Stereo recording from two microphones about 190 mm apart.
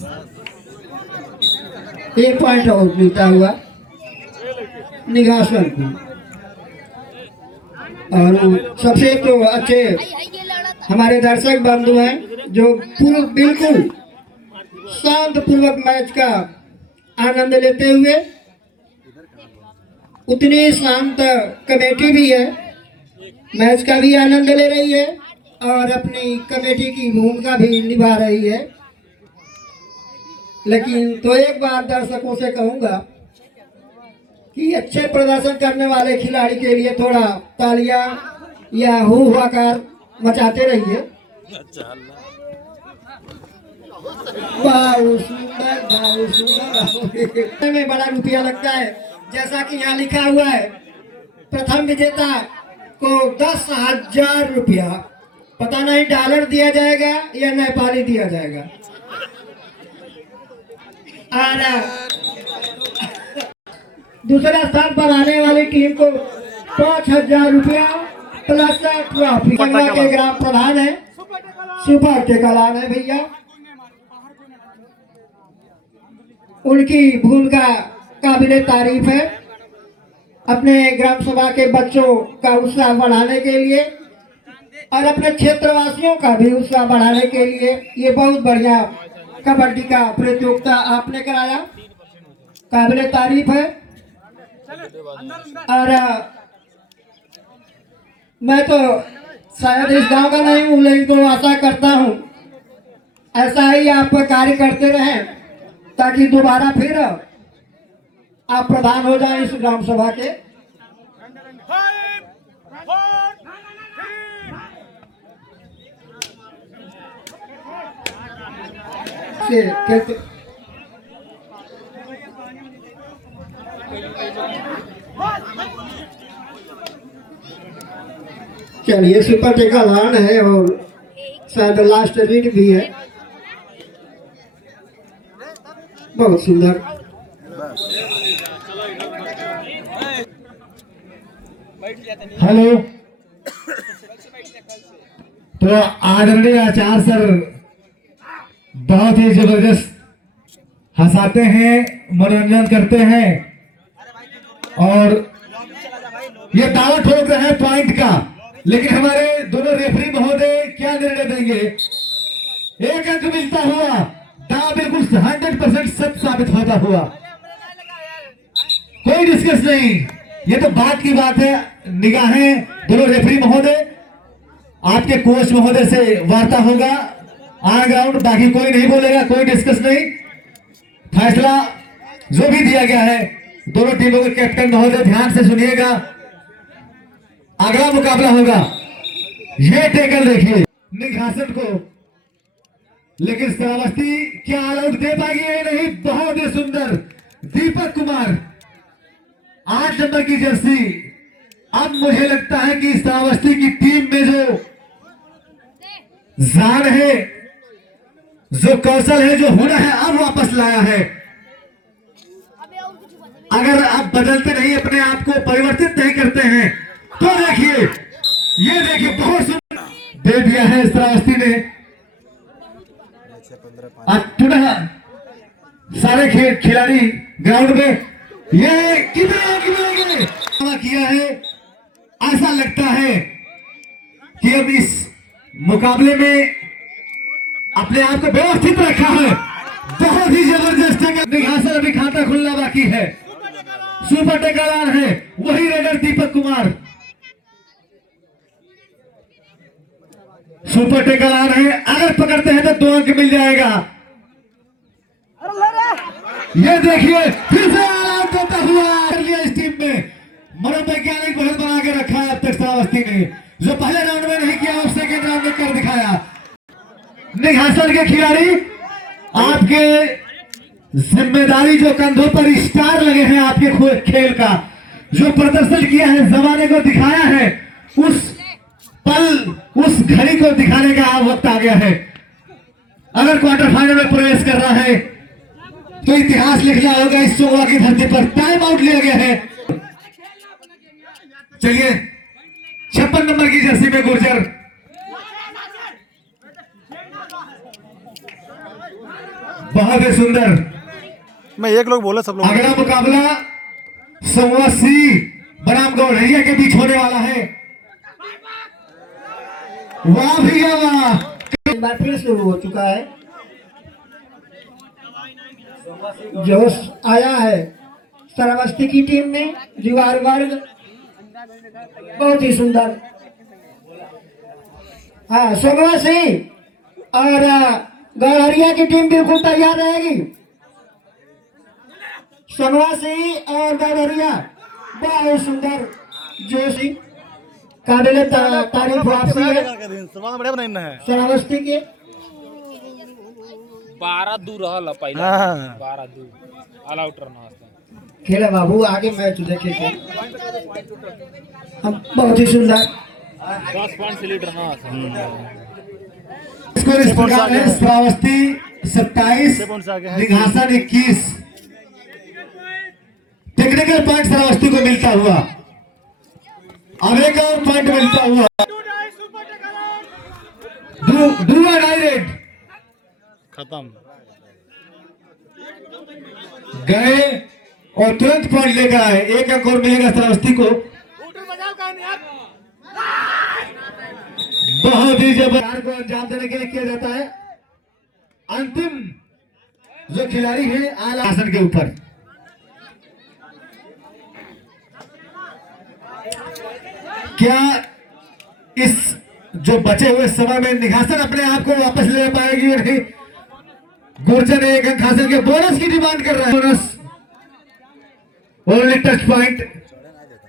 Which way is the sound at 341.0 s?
50° left (ahead or behind).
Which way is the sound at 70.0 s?
40° left (ahead or behind).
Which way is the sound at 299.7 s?
35° left (ahead or behind).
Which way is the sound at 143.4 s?
25° left (ahead or behind).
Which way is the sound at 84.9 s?
40° left (ahead or behind).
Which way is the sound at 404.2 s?
55° left (ahead or behind).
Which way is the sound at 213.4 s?
45° left (ahead or behind).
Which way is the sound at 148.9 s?
55° left (ahead or behind).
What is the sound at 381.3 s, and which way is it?
Chatter, 25° right (ahead or behind).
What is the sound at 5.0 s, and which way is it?
A man's voice, 55° left (ahead or behind).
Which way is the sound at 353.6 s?
45° right (ahead or behind).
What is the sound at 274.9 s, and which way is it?
A man's voice, 50° left (ahead or behind).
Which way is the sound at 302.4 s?
45° left (ahead or behind).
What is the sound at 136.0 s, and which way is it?
Speech, 45° left (ahead or behind).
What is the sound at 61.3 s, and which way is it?
Speech, 50° left (ahead or behind).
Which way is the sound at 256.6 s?
55° left (ahead or behind).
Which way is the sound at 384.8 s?
35° left (ahead or behind).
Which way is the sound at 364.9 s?
45° left (ahead or behind).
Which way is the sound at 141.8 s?
50° left (ahead or behind).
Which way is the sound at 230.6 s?
45° left (ahead or behind).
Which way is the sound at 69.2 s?
55° left (ahead or behind).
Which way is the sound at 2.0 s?
60° left (ahead or behind).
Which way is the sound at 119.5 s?
50° left (ahead or behind).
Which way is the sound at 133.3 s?
50° right (ahead or behind).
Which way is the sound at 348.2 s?
50° left (ahead or behind).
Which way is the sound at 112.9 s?
70° right (ahead or behind).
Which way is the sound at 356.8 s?
50° left (ahead or behind).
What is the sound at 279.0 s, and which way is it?
A man's voice, 50° left (ahead or behind).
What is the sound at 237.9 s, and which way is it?
Speech, 60° left (ahead or behind).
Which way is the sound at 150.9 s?
45° left (ahead or behind).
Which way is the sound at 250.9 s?
45° left (ahead or behind).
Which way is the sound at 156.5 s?
55° left (ahead or behind).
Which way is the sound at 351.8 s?
60° left (ahead or behind).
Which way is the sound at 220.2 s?
50° left (ahead or behind).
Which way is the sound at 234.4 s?
45° left (ahead or behind).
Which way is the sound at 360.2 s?
45° left (ahead or behind).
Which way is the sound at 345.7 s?
40° right (ahead or behind).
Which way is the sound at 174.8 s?
50° left (ahead or behind).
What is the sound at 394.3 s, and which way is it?
Chatter, 20° right (ahead or behind).